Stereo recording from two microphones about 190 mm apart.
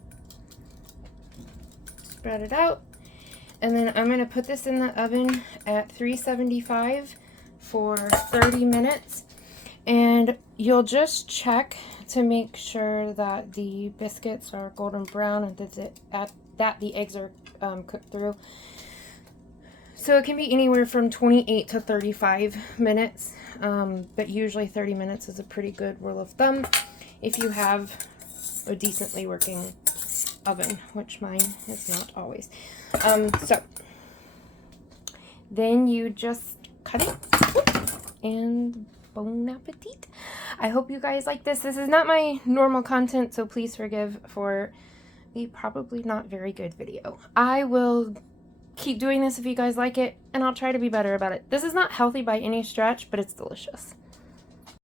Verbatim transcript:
Spread it out. And then I'm going to put this in the oven at three seventy-five for thirty minutes. And you'll just check to make sure that the biscuits are golden brown and that the, at, that the eggs are um, cooked through. So it can be anywhere from twenty-eight to thirty-five minutes, um, but usually thirty minutes is a pretty good rule of thumb if you have a decently working oven, which mine is not always. Um, so then you just cut it and bon appetit. I hope you guys like this. This is not my normal content, so please forgive for the probably not very good video. I will keep doing this if you guys like it, and I'll try to be better about it. This is not healthy by any stretch, but it's delicious.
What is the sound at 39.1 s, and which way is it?
Speech, 5° left (ahead or behind).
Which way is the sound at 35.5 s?
10° left (ahead or behind).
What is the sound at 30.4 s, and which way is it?
Speech, 40° left (ahead or behind).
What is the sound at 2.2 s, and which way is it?
Speech, 40° left (ahead or behind).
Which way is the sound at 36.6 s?
35° left (ahead or behind).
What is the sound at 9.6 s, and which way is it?
Speech, 35° left (ahead or behind).